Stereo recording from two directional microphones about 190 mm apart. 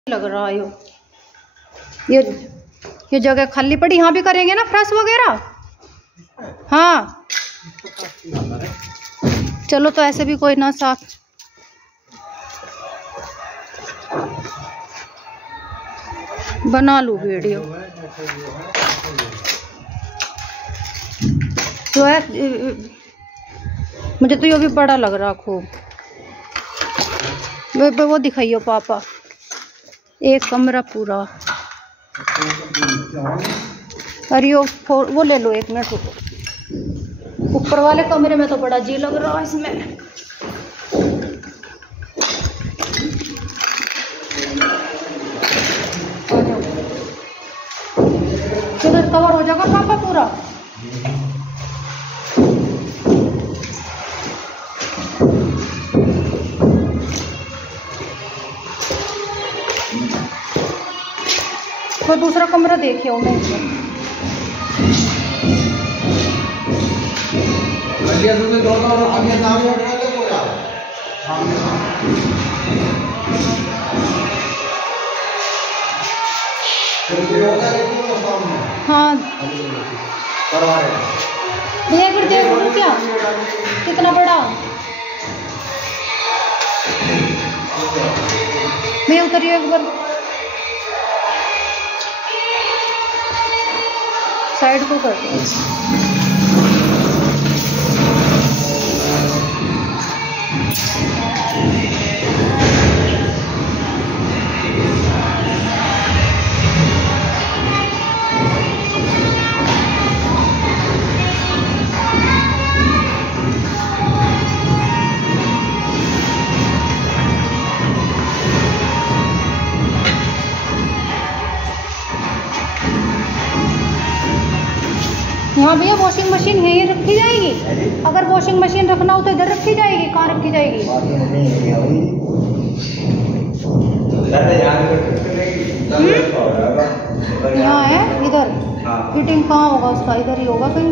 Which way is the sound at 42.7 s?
35° right (ahead or behind).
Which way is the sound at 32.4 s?
5° right (ahead or behind).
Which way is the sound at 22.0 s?
10° left (ahead or behind).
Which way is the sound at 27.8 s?
5° left (ahead or behind).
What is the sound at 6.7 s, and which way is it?
A woman's voice, centre (ahead or behind).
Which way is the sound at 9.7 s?
5° left (ahead or behind).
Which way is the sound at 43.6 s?
50° right (ahead or behind).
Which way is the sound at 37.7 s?
5° right (ahead or behind).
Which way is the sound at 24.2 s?
10° left (ahead or behind).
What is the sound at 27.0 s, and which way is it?
Music, 30° right (ahead or behind).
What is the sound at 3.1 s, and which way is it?
A woman's voice, centre (ahead or behind).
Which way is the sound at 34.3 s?
10° left (ahead or behind).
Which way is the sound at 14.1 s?
5° left (ahead or behind).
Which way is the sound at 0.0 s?
Centre (ahead or behind).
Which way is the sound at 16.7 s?
Centre (ahead or behind).